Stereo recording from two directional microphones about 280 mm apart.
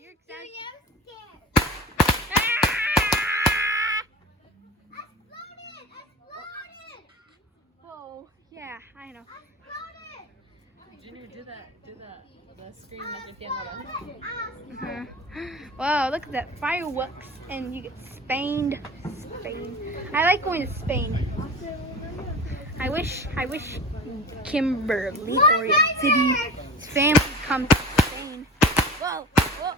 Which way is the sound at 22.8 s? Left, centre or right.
Centre.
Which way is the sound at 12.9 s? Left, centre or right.
Right.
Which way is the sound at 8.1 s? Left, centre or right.
Centre.